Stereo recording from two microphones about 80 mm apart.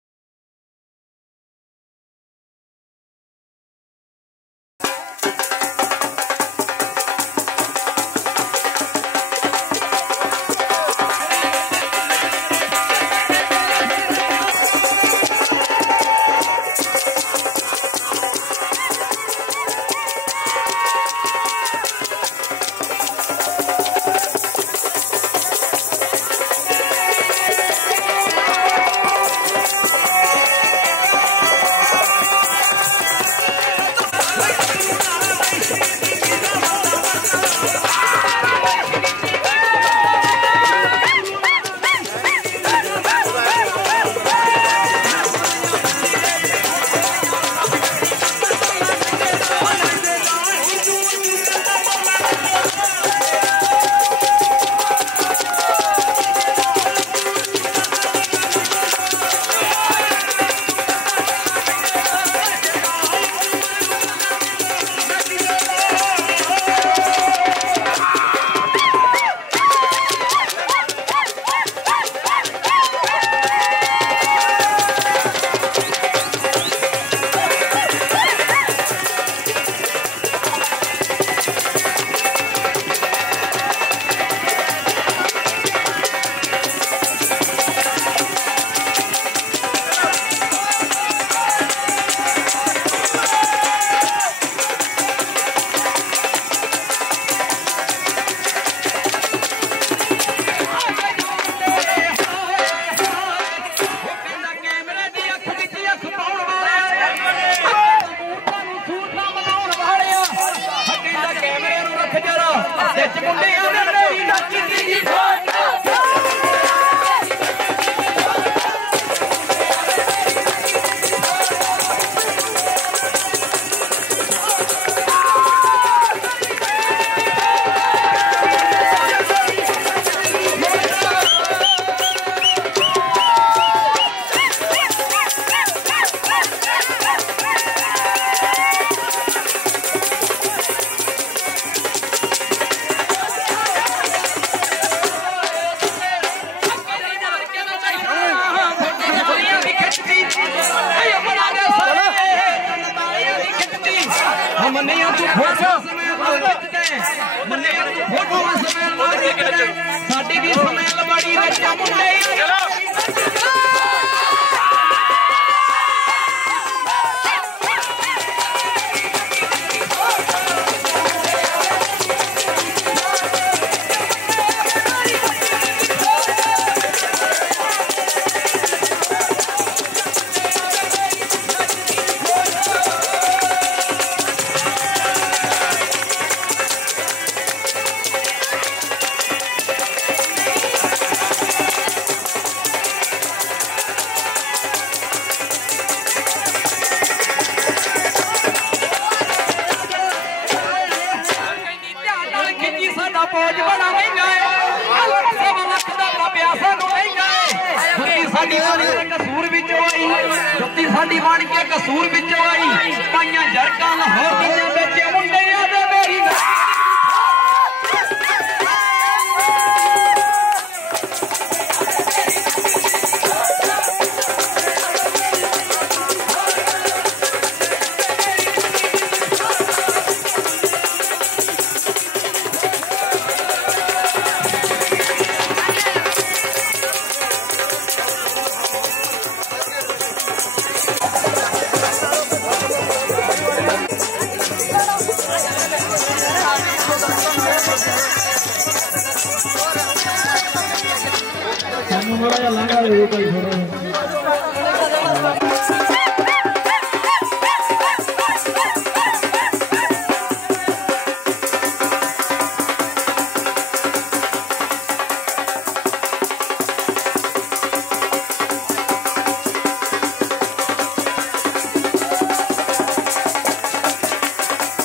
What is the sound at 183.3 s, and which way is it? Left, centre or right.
Music, centre.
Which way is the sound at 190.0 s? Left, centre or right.
Centre.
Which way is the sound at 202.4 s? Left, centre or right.
Centre.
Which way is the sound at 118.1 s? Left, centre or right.
Centre.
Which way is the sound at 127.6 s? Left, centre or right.
Centre.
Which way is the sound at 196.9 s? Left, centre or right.
Centre.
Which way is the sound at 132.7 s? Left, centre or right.
Centre.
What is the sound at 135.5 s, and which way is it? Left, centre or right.
Music, centre.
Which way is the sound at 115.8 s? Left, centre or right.
Centre.